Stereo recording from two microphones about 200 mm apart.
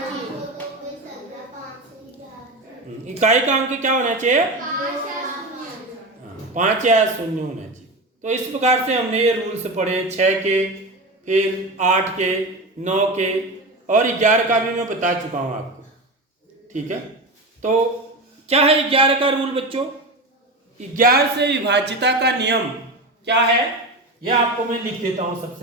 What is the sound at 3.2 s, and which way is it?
Speech, 35° right (ahead or behind).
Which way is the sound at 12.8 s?
35° right (ahead or behind).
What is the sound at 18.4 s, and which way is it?
A man's voice, 30° right (ahead or behind).